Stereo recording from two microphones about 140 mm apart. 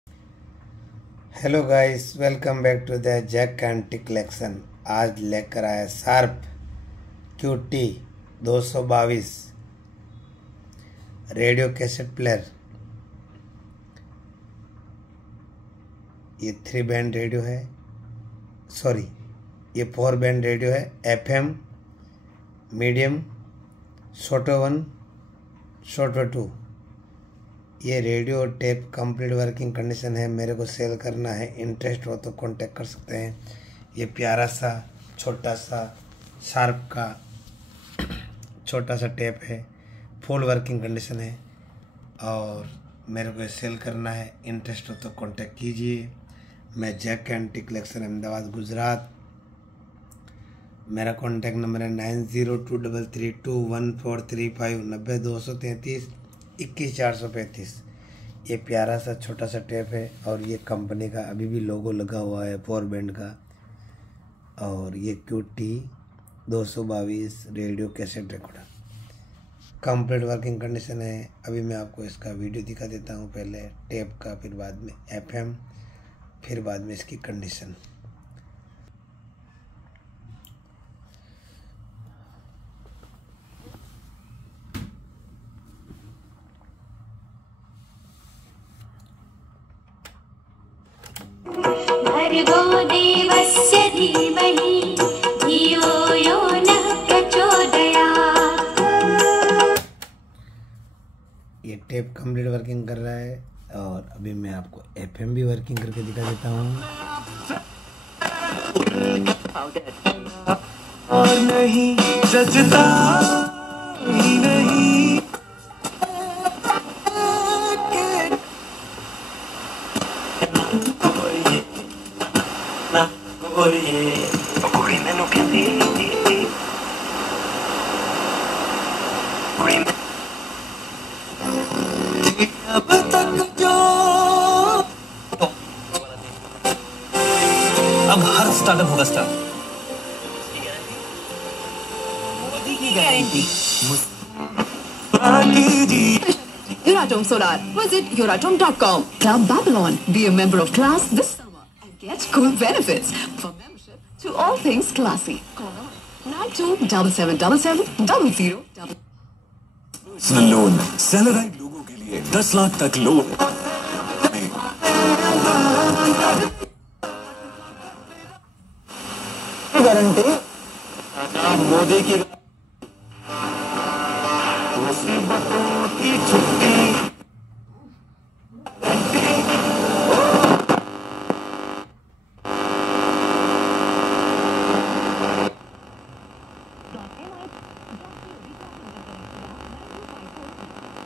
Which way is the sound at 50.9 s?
5° left (ahead or behind).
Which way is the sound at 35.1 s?
25° left (ahead or behind).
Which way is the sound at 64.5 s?
5° left (ahead or behind).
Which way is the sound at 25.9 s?
5° left (ahead or behind).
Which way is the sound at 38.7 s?
10° left (ahead or behind).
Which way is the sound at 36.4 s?
15° left (ahead or behind).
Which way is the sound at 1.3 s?
5° left (ahead or behind).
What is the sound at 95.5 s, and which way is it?
Music, centre (ahead or behind).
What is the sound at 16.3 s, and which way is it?
Speech, centre (ahead or behind).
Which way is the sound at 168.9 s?
Centre (ahead or behind).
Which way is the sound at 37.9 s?
10° left (ahead or behind).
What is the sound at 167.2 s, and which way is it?
Music, centre (ahead or behind).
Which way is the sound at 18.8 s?
5° left (ahead or behind).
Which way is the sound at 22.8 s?
5° left (ahead or behind).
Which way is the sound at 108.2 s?
5° right (ahead or behind).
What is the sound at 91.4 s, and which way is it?
Music, centre (ahead or behind).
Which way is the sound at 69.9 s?
5° left (ahead or behind).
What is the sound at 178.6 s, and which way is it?
Music, centre (ahead or behind).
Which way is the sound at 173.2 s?
Centre (ahead or behind).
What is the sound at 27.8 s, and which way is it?
Speech, 5° left (ahead or behind).